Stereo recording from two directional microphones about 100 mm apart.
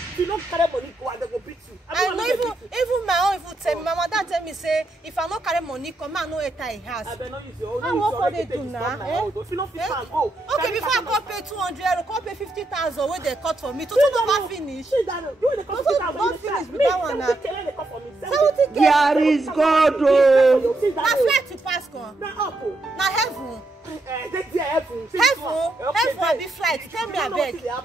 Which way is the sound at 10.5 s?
Centre (ahead or behind).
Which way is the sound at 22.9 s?
Centre (ahead or behind).